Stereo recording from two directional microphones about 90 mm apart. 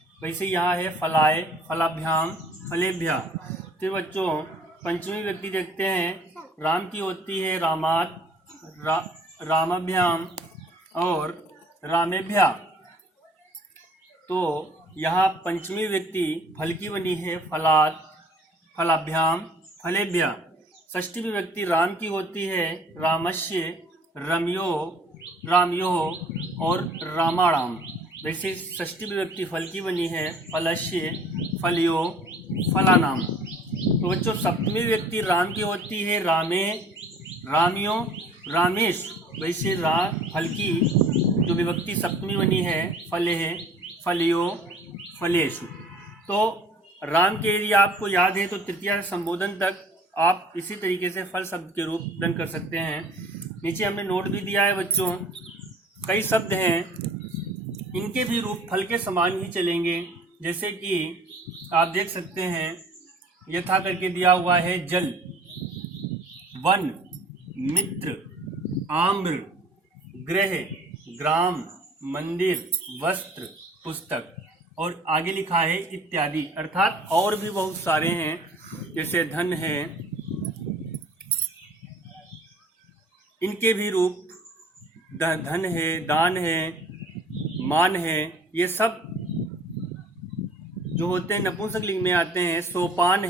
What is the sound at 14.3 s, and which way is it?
Speech, 20° left (ahead or behind).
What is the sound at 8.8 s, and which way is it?
Speech, 25° left (ahead or behind).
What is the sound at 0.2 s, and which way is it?
Speech, 20° left (ahead or behind).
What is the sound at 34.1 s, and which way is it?
Speech, 20° left (ahead or behind).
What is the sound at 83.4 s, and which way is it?
Speech, 25° left (ahead or behind).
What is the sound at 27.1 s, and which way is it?
Speech, 20° left (ahead or behind).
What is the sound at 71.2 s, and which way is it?
Speech, 20° right (ahead or behind).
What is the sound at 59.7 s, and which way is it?
Speech, 10° right (ahead or behind).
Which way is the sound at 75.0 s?
20° right (ahead or behind).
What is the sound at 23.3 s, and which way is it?
Speech, 25° left (ahead or behind).